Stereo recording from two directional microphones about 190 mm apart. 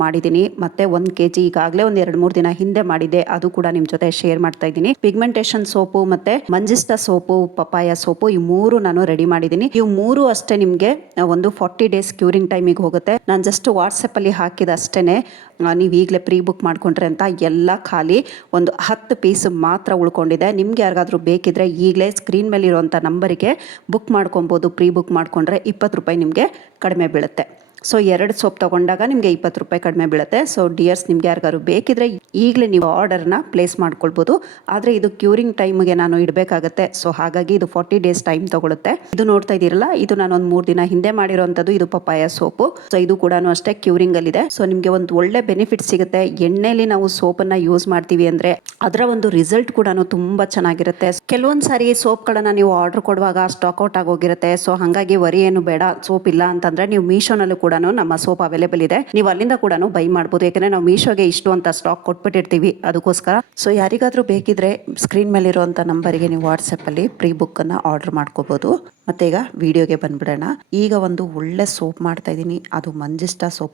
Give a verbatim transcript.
ಮಾಡಿದ್ದೀನಿ. ಮತ್ತೆ ಒಂದ್ ಕೆಜಿ ಈಗಾಗಲೇ ಒಂದ್ ಎರಡ್ ಮೂರ್ ದಿನ ಹಿಂದೆ ಮಾಡಿದ್ದೆ, ಅದು ಕೂಡ ನಿಮ್ ಜೊತೆ ಶೇರ್ ಮಾಡ್ತಾ ಇದ್ದೀನಿ. ಪಿಗ್ಮೆಂಟೇಶನ್ ಸೋಪು ಮತ್ತೆ ಮಂಜಿಸ್ಟಾ ಸೋಪು, ಪಪಾಯ ಸೋಪು, ಈ ಮೂರು ನಾನು ರೆಡಿ ಮಾಡಿದ್ದೀನಿ. ಇವು ಮೂರು ಅಷ್ಟೇ ನಿಮ್ಗೆ ಒಂದು ಫಾರ್ಟಿ ಡೇಸ್ ಕ್ಯೂರಿಂಗ್ ಟೈಮಿಗೆ ಹೋಗುತ್ತೆ. ನಾನು ಜಸ್ಟ್ ವಾಟ್ಸಪ್ ಅಲ್ಲಿ ಹಾಕಿದ ಅಷ್ಟೇನೆ, ನೀವು ಈಗಲೇ ಪ್ರೀ ಬುಕ್ ಮಾಡ್ಕೊಂಡ್ರೆ ಅಂತ ಎಲ್ಲ ಖಾಲಿ, ಒಂದು ಹತ್ತು ಪೀಸ್ ಮಾತ್ರ ಉಳ್ಕೊಂಡಿದೆ. ನಿಮ್ಗೆ ಯಾರಿಗಾದ್ರೂ ಬೇಕಿದ್ರೆ ಈಗಲೇ ಸ್ಕ್ರೀನ್ ಮೇಲೆ ಇರುವಂಥ ನಂಬರಿಗೆ ಬುಕ್ ಮಾಡ್ಕೊಬೋದು. ಪ್ರೀ ಬುಕ್ ಮಾಡ್ಕೊಂಡ್ರೆ ಇಪ್ಪತ್ತು ರೂಪಾಯಿ ನಿಮಗೆ ಕಡಿಮೆ ಬೀಳುತ್ತೆ. ಸೊ ಎರಡು ಸೋಪ್ ತೊಗೊಂಡಾಗ ನಿಮಗೆ ಇಪ್ಪತ್ತು ರೂಪಾಯಿ ಕಡಿಮೆ ಬೀಳುತ್ತೆ. ಸೊ ಡಿಯರ್ಸ್, ನಿಮ್ಗೆ ಯಾರಿಗಾದ್ರು ಬೇಕಿದ್ರೆ ಈಗಲೇ ನೀವು ಆರ್ಡರ್ನ ಪ್ಲೇಸ್ ಮಾಡ್ಕೊಳ್ಬೋದು. ಆದರೆ ಇದು ಕ್ಯೂರಿಂಗ್ ಟೈಮ್ಗೆ ನಾನು ಇಡಬೇಕಾಗತ್ತೆ. ಸೊ ಹಾಗಾಗಿ ಇದು ಫಾರ್ಟಿ ಡೇಸ್ ಟೈಮ್ ತಗೊಳುತ್ತೆ. ಇದು ನೋಡ್ತಾ ಇದ್ದೀರಲ್ಲ, ಇದು ನಾನು ಒಂದು ಮೂರು ದಿನ ಹಿಂದೆ ಮಾಡಿರೋಂಥದ್ದು. ಇದು ಪಪಾಯ ಸೋಪು. ಸೊ ಇದು ಕೂಡ ಅಷ್ಟೇ ಕ್ಯೂರಿಂಗ್ ಅಲ್ಲಿ ಇದೆ. ಸೊ ನಿಮಗೆ ಒಂದು ಒಳ್ಳೆ ಬೆನಿಫಿಟ್ ಸಿಗುತ್ತೆ. ಎಣ್ಣೆಲಿ ನಾವು ಸೋಪನ್ನ ಯೂಸ್ ಮಾಡ್ತೀವಿ ಅಂದ್ರೆ ಅದರ ಒಂದು ರಿಸಲ್ಟ್ ಕೂಡ ತುಂಬಾ ಚೆನ್ನಾಗಿರುತ್ತೆ. ಕೆಲವೊಂದ್ ಸಾರಿ ಸೋಪ್ಗಳನ್ನ ನೀವು ಆರ್ಡರ್ ಕೊಡುವಾಗ ಸ್ಟಾಕ್ ಔಟ್ ಆಗೋಗಿರುತ್ತೆ. ಸೊ ಹಾಗಾಗಿ ವರಿ ಏನು ಬೇಡ. ಸೋಪ್ ಇಲ್ಲ ಅಂತಂದ್ರೆ ನೀವು ಮೀಶೋನಲ್ಲೂ ಕೂಡ ನಮ್ಮ ಸೋಪ್ ಅವೈಲೇಬಲ್ ಇದೆ, ನೀವು ಅಲ್ಲಿಂದ ಕೂಡ ಬೈ ಮಾಡಬಹುದು. ಯಾಕಂದ್ರೆ ನಾವು ಮೀಶೋಗೆ ಇಷ್ಟು ಅಂತ ಸ್ಟಾಕ್ ಕೊಟ್ಬಿಟ್ಟಿರ್ತೀವಿ ಅದಕ್ಕೋಸ್ಕರ. ಸೊ ಯಾರಿಗಾದ್ರೂ ಬೇಕಿದ್ರೆ ಸ್ಕ್ರೀನ್ ಮೇಲೆ ಇರುವಂತ ನಂಬರ್ಗೆ ನೀವು ವಾಟ್ಸ್ಆಪ್ ಅಲ್ಲಿ ಪ್ರೀ ಬುಕ್ ಅನ್ನ ಆರ್ಡರ್ ಮಾಡ್ಕೋಬಹುದು. ಮತ್ತೆ ಈಗ ವಿಡಿಯೋಗೆ ಬಂದ್ಬಿಡೋಣ. ಈಗ ಒಂದು ಒಳ್ಳೆ ಸೋಪ್ ಮಾಡ್ತಾ ಇದ್ದೀನಿ, ಅದು ಮಂಜಿಸ್ಟಾ ಸೋಪ್.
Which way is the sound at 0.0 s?
40° right (ahead or behind).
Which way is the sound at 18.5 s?
35° right (ahead or behind).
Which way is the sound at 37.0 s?
40° right (ahead or behind).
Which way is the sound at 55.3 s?
45° right (ahead or behind).